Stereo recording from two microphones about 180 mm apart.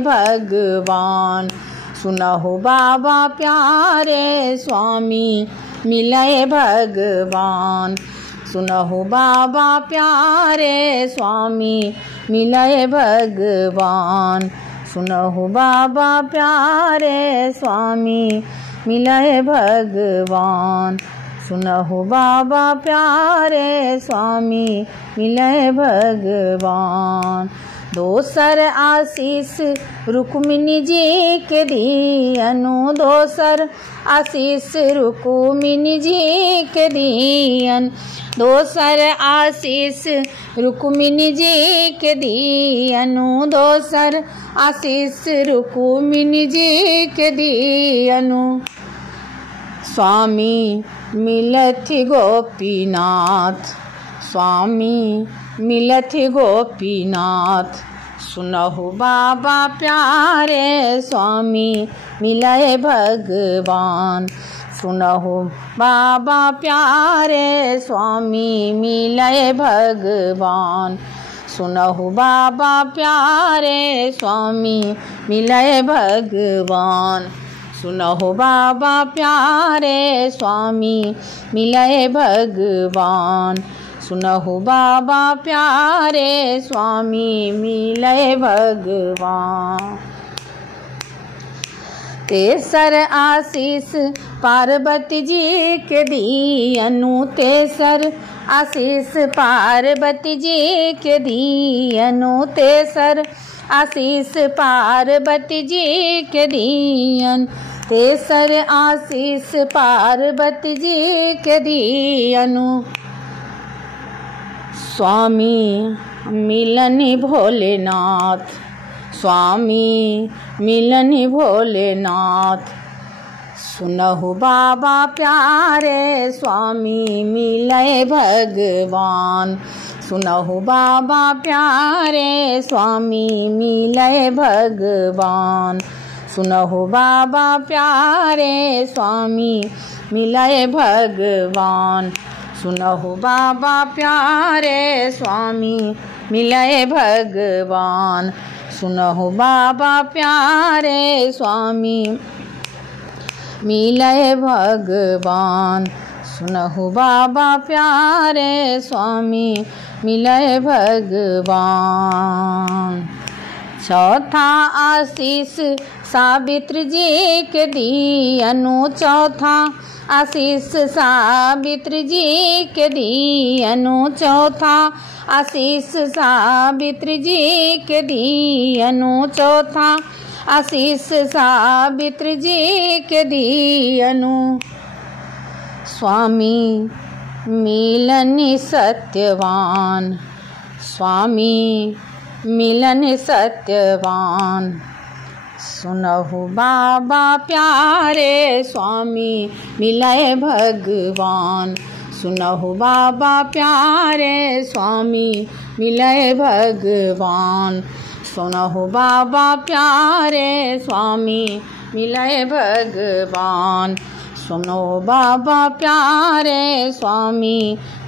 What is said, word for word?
भगवान। सुनहो बाबा प्यारे स्वामी मिले भगवान। सुनहो बाबा प्यारे स्वामी मिले भगवान। सुनहो बाबा प्यारे स्वामी मिले भगवान। सुनहो बाबा प्यारे स्वामी मिले भगवान। दोसर आशीष रुक्मिणी जी के दियनु। दोसर आशीष रुक्मिणी जी के दियन। दोसर आशीष रुक्मिणी जी के दियनु। दोसर आशीष रुक्मिणी जी के दियनु। स्वामी मिलथि गोपीनाथ। स्वामी मिलथि गोपीनाथ। सुनहो बाबा प्यारे स्वामी मिले भगवान। सुनहो बाबा प्यारे स्वामी मिले भगवान। सुनहो बाबा प्यारे स्वामी मिले भगवान। सुनहो बाबा प्यारे स्वामी मिले भगवान। सुनहो बाबा प्यारे स्वामी मिले भगवान। तेसर आशीष पार्वती जी के दियनु। तेसर आशीष पार्वती जी के दियनु। तेसर आशीष पार्वती जी के दियन। तेसर आशीष पार्वती जी के दियनु। स्वामी मिलनि भोलेनाथ। स्वामी मिलनि भोलेनाथ। सुनहो बाबा प्यारे स्वामी मिले भगवान। सुनहो बाबा प्यारे स्वामी मिले भगवान। सुनहो बाबा प्यारे स्वामी मिले भगवान। सुनहो बाबा प्यारे स्वामी मिले भगवान। सुनहो बाबा प्यारे स्वामी मिले भगवान। सुनहो बाबा प्यारे स्वामी मिले भगवान। चौथा आशीष सावित्री जी के दियनु। चौथा आशीष सावित्री जी के दियनु। चौथा आशीष सावित्री जी के दियनु। चौथा आशीष सावित्री जी के दियनु। स्वामी मिलनि सत्यवान। स्वामी मिलनि सत्यवान। सुनहो बाबा प्यारे स्वामी मिले भगवान। सुनहो बाबा प्यारे स्वामी मिले भगवान। सुनहो बाबा प्यारे स्वामी मिले भगवान। सुनो बाबा प्यारे स्वामी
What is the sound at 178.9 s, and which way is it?
A woman's voice, 20° right (ahead or behind).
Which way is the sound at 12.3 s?
10° right (ahead or behind).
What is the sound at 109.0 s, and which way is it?
A woman's voice, 25° right (ahead or behind).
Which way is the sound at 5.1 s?
25° right (ahead or behind).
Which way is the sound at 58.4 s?
5° left (ahead or behind).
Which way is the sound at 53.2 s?
35° right (ahead or behind).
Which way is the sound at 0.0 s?
15° right (ahead or behind).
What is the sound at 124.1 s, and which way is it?
Music, 20° right (ahead or behind).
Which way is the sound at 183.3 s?
15° right (ahead or behind).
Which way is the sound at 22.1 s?
15° right (ahead or behind).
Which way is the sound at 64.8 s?
15° right (ahead or behind).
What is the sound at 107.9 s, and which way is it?
Music, 20° right (ahead or behind).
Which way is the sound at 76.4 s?
15° left (ahead or behind).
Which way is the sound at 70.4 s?
25° right (ahead or behind).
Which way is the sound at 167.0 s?
5° right (ahead or behind).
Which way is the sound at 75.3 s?
5° left (ahead or behind).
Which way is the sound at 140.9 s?
30° right (ahead or behind).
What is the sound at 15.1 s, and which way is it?
Music, 15° right (ahead or behind).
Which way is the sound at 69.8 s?
5° right (ahead or behind).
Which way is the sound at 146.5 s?
Centre (ahead or behind).